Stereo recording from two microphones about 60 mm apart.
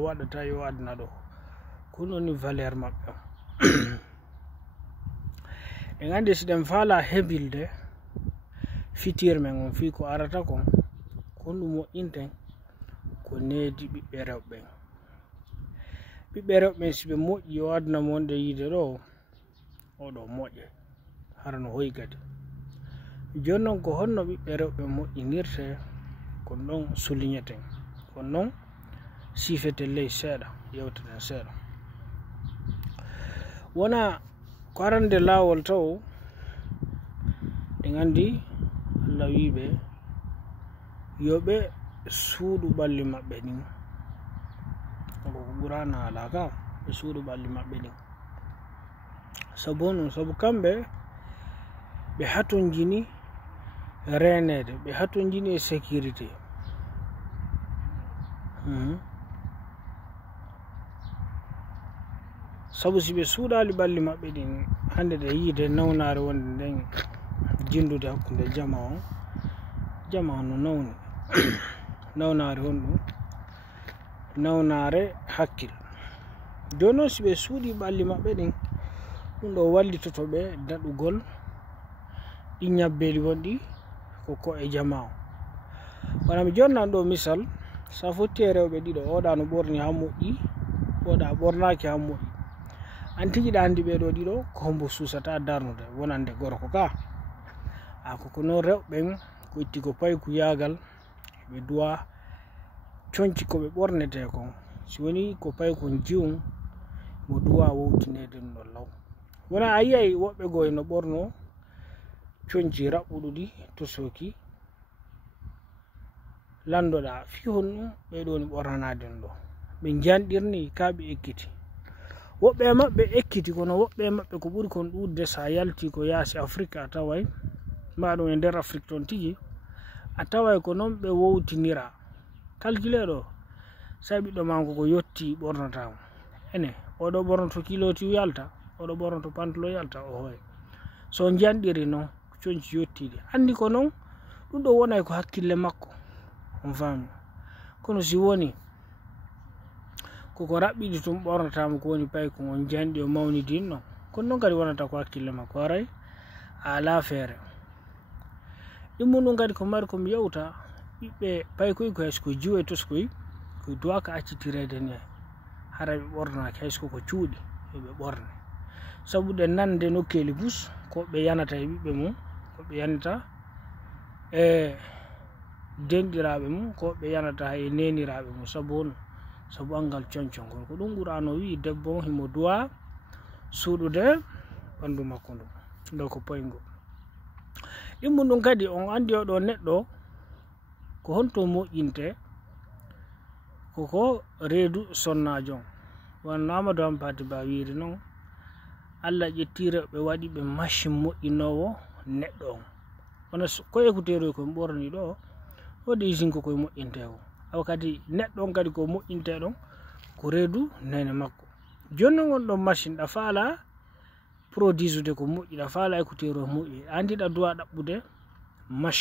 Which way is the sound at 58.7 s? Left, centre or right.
Left.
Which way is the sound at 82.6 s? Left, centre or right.
Left.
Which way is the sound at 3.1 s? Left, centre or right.
Left.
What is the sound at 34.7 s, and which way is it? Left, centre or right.
A man's voice, left.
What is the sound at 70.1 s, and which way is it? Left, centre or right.
Speech, left.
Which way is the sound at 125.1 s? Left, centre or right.
Left.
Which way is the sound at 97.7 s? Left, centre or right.
Left.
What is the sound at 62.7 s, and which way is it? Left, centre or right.
Speech, left.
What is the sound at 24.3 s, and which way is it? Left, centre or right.
Speech, left.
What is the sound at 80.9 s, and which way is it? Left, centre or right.
Speech, left.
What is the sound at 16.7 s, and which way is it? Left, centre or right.
Speech, centre.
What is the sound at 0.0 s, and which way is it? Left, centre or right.
Speech, left.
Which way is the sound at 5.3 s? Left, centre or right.
Left.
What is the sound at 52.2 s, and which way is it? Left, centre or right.
Speech, left.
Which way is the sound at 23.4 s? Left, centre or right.
Left.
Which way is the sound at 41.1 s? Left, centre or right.
Left.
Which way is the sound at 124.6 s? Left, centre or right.
Left.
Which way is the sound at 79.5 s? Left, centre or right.
Centre.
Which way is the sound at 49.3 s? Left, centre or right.
Left.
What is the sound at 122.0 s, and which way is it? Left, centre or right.
Speech, left.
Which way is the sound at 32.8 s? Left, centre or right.
Left.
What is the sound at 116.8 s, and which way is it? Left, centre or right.
Speech, left.